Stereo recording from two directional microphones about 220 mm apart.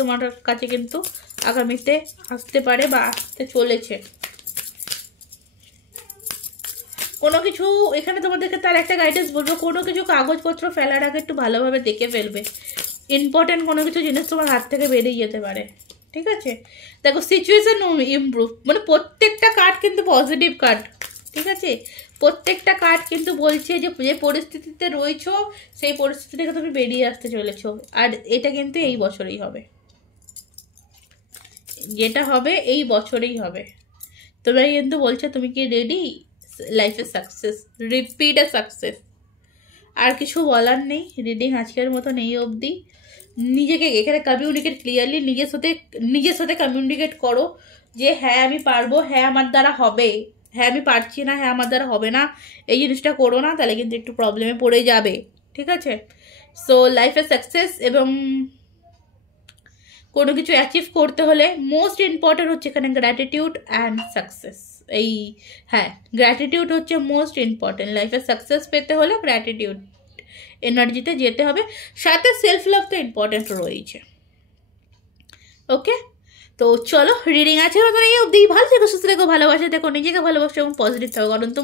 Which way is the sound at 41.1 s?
50° left (ahead or behind).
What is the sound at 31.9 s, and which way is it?
A woman's voice, 50° left (ahead or behind).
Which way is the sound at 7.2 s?
50° left (ahead or behind).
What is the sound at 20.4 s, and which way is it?
Speech, 50° left (ahead or behind).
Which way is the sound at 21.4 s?
50° left (ahead or behind).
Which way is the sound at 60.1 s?
50° left (ahead or behind).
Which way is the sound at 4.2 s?
30° left (ahead or behind).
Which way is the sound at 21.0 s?
30° left (ahead or behind).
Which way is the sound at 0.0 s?
50° left (ahead or behind).